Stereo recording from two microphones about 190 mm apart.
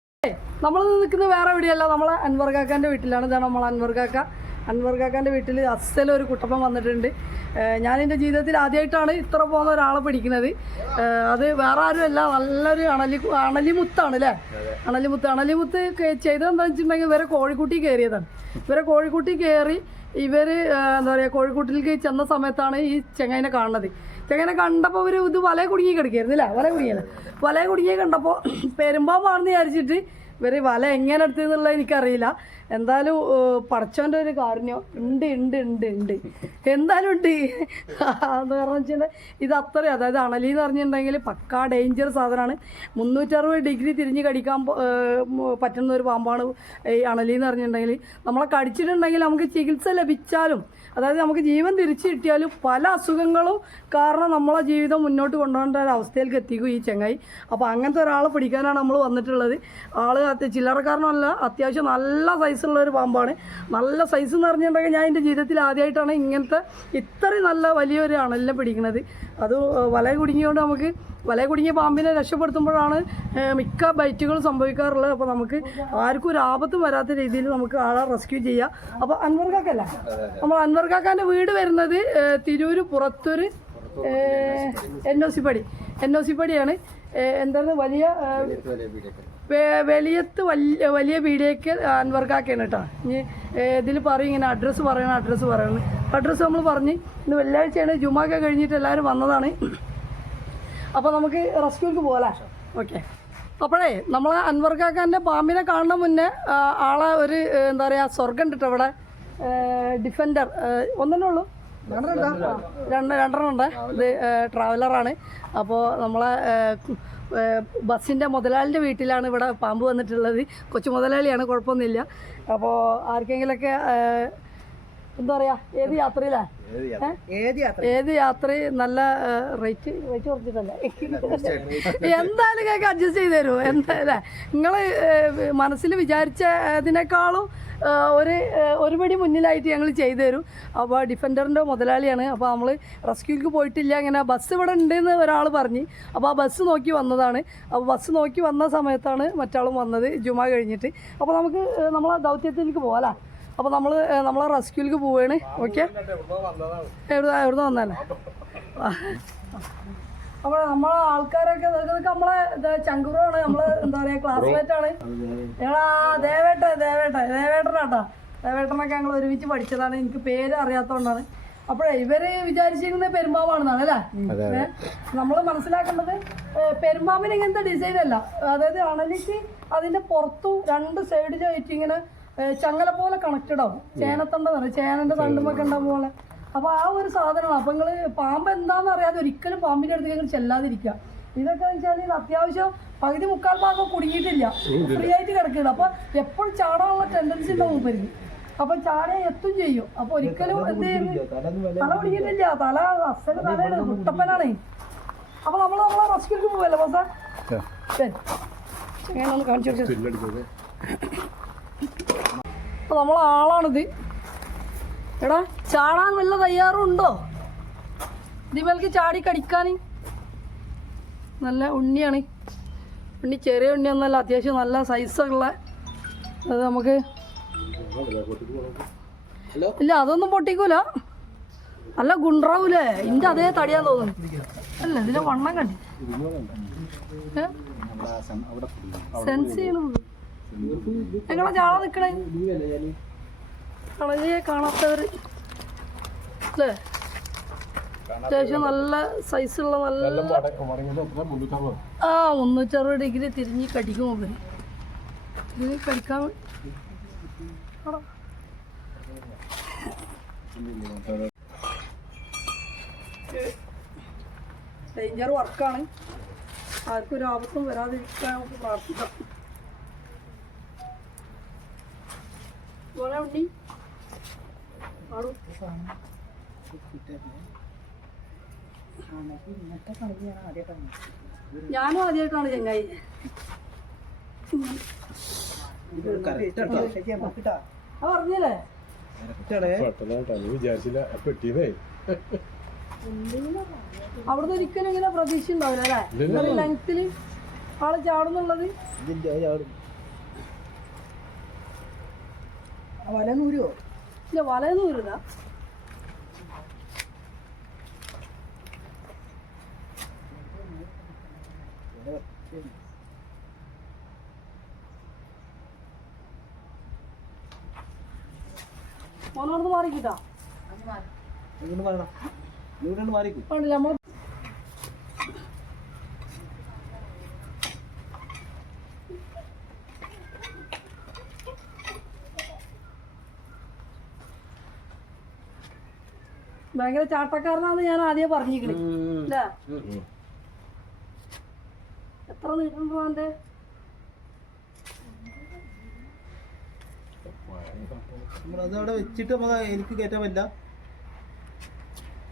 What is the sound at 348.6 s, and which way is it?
Speech, 70° right (ahead or behind).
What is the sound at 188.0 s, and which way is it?
A woman's voice, 15° right (ahead or behind).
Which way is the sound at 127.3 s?
50° right (ahead or behind).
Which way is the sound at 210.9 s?
60° right (ahead or behind).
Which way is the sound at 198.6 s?
15° right (ahead or behind).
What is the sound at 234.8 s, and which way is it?
Pig, 5° left (ahead or behind).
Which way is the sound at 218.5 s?
Centre (ahead or behind).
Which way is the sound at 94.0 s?
5° right (ahead or behind).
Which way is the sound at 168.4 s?
5° right (ahead or behind).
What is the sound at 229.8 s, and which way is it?
A woman's voice, centre (ahead or behind).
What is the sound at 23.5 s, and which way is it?
A woman's voice, 5° right (ahead or behind).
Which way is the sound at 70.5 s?
10° right (ahead or behind).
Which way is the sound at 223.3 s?
5° right (ahead or behind).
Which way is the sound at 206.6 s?
10° right (ahead or behind).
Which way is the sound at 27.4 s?
10° right (ahead or behind).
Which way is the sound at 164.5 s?
10° right (ahead or behind).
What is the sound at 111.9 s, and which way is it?
A man's voice, 20° right (ahead or behind).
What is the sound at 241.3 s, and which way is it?
Speech, centre (ahead or behind).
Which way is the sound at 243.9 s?
5° left (ahead or behind).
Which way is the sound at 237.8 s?
25° left (ahead or behind).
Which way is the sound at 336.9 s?
10° right (ahead or behind).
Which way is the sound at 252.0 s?
5° right (ahead or behind).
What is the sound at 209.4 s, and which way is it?
Speech, 45° right (ahead or behind).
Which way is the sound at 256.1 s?
Centre (ahead or behind).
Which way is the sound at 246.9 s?
15° left (ahead or behind).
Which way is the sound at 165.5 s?
10° right (ahead or behind).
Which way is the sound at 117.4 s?
5° right (ahead or behind).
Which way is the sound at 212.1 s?
55° right (ahead or behind).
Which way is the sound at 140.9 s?
Centre (ahead or behind).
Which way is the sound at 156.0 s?
20° right (ahead or behind).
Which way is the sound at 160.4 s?
10° right (ahead or behind).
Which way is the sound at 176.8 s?
10° right (ahead or behind).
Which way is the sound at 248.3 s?
Centre (ahead or behind).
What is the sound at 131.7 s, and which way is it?
A woman's voice, centre (ahead or behind).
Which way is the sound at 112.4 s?
5° right (ahead or behind).